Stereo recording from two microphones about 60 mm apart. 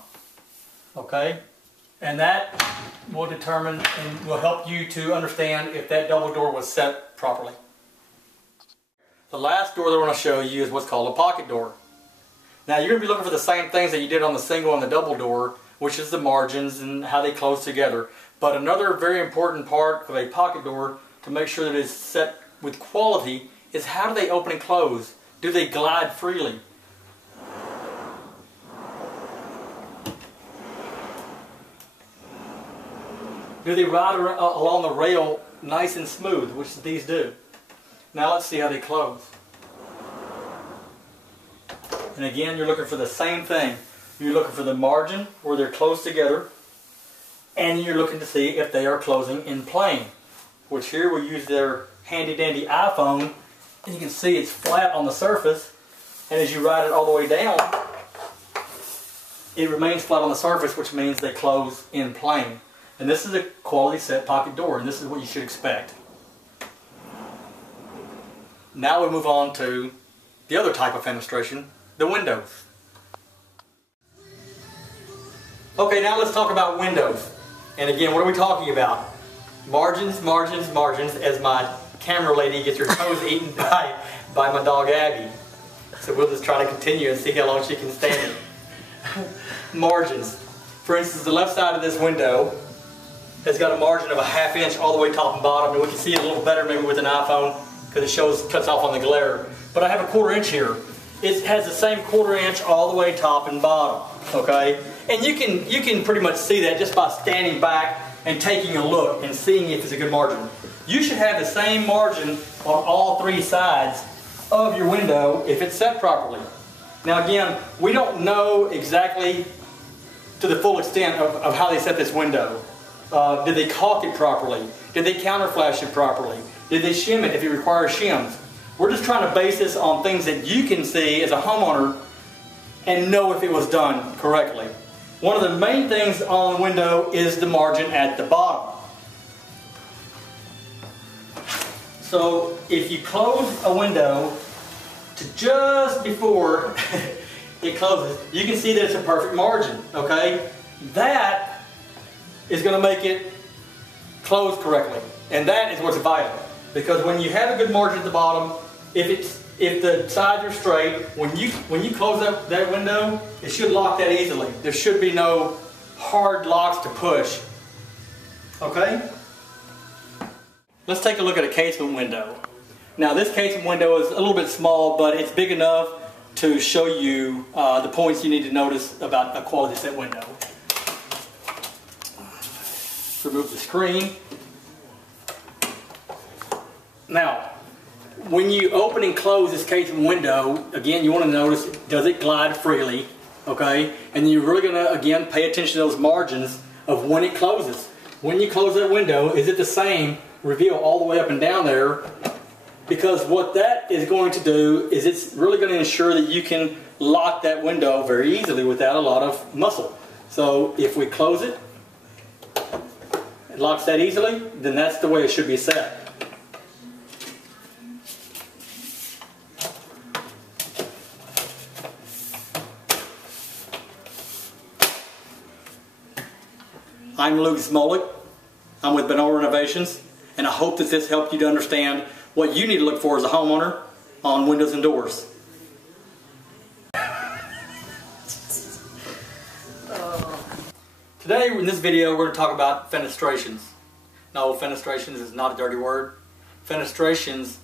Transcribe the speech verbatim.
Okay, and that will determine and will help you to understand if that double door was set properly. The last door that we're going to show you is what's called a pocket door. Now you're going to be looking for the same things that you did on the single and the double door, which is the margins and how they close together. But another very important part of a pocket door to make sure that it's set with quality is how do they open and close? Do they glide freely? Do they ride along the rail nice and smooth, which these do? Now let's see how they close. And again, you're looking for the same thing. You're looking for the margin where they're close together, and you're looking to see if they are closing in plane, which here we use their handy dandy iPhone, and you can see it's flat on the surface, and as you ride it all the way down, it remains flat on the surface, which means they close in plane. And this is a quality set pocket door, and this is what you should expect. Now we move on to the other type of fenestration, the windows. Okay, now let's talk about windows. And again, what are we talking about? Margins, margins, margins, as my camera lady gets her toes eaten by, by my dog Abby. So we'll just try to continue and see how long she can stand it. Margins. For instance, the left side of this window has got a margin of a half inch all the way top and bottom, and we can see it a little better maybe with an iPhone because it shows cuts off on the glare. But I have a quarter inch here. It has the same quarter inch all the way top and bottom. Okay, and you can you can pretty much see that just by standing back and taking a look and seeing if it's a good margin. You should have the same margin on all three sides of your window if it's set properly. Now again, we don't know exactly to the full extent of, of how they set this window. Uh, did they caulk it properly? Did they counterflash it properly? Did they shim it if it requires shims? We're just trying to base this on things that you can see as a homeowner and know if it was done correctly. One of the main things on the window is the margin at the bottom. So if you close a window to just before it closes, you can see that it's a perfect margin, okay? That is going to make it close correctly, and that is what's vital. Because when you have a good margin at the bottom, if it's if the sides are straight, when you when you close that, that window, it should lock that easily. There should be no hard locks to push. Okay? Let's take a look at a casement window. Now this casement window is a little bit small, but it's big enough to show you uh, the points you need to notice about a quality set window. Remove the screen. Now, when you open and close this casement window, again, you want to notice, does it glide freely, okay? And you're really going to, again, pay attention to those margins of when it closes. When you close that window, is it the same reveal all the way up and down there? Because what that is going to do is it's really going to ensure that you can lock that window very easily without a lot of muscle. So if we close it, it locks that easily, then that's the way it should be set. I'm Luke Smolik. I'm with Bennoa Renovations, and I hope that this helped you to understand what you need to look for as a homeowner on windows and doors. Today in this video we're going to talk about fenestrations. No, fenestrations is not a dirty word. Fenestrations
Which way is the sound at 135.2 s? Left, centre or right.
Centre.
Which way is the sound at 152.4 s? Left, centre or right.
Centre.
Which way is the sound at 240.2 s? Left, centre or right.
Left.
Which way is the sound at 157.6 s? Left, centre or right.
Centre.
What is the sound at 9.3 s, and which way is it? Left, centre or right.
Speech, centre.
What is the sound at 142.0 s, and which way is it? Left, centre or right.
Speech, centre.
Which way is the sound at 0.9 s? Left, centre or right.
Centre.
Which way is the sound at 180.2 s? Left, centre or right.
Centre.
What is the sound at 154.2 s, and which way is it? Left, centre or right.
Speech, centre.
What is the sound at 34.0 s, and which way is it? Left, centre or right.
Speech, centre.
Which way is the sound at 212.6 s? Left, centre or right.
Centre.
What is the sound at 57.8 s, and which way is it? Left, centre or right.
Dishes, centre.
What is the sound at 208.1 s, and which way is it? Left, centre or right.
Speech, centre.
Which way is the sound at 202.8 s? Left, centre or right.
Centre.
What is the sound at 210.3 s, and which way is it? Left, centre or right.
Speech, centre.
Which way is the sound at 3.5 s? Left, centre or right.
Centre.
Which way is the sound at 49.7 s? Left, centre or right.
Centre.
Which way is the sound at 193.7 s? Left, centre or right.
Centre.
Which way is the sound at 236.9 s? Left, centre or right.
Centre.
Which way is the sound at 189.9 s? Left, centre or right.
Centre.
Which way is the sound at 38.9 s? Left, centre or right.
Centre.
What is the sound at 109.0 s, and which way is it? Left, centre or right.
Speech, centre.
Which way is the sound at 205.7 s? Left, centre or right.
Centre.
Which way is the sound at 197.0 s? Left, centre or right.
Centre.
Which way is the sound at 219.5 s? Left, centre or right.
Centre.